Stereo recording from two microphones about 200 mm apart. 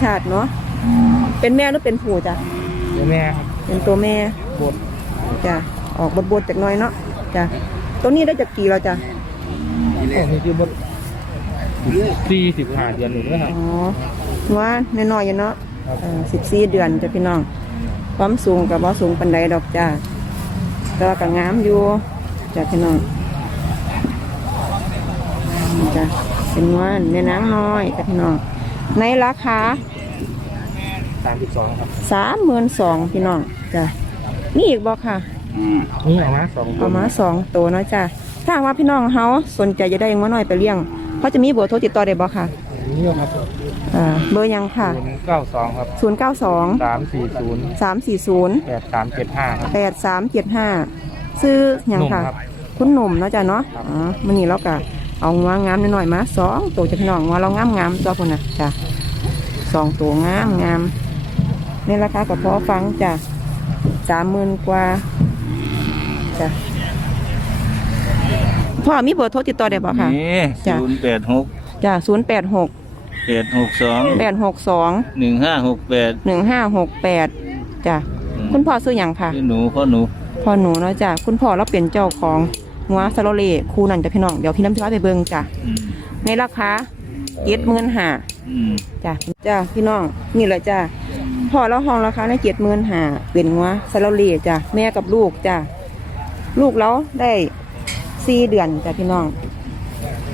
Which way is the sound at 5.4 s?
10° left (ahead or behind).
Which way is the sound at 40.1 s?
10° left (ahead or behind).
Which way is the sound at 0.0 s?
10° left (ahead or behind).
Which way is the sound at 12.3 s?
55° left (ahead or behind).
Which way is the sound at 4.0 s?
10° left (ahead or behind).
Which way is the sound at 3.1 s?
50° left (ahead or behind).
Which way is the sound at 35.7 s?
50° right (ahead or behind).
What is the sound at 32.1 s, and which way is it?
Speech, 10° left (ahead or behind).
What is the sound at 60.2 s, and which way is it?
Vehicle, centre (ahead or behind).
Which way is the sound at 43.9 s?
10° left (ahead or behind).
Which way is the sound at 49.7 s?
15° left (ahead or behind).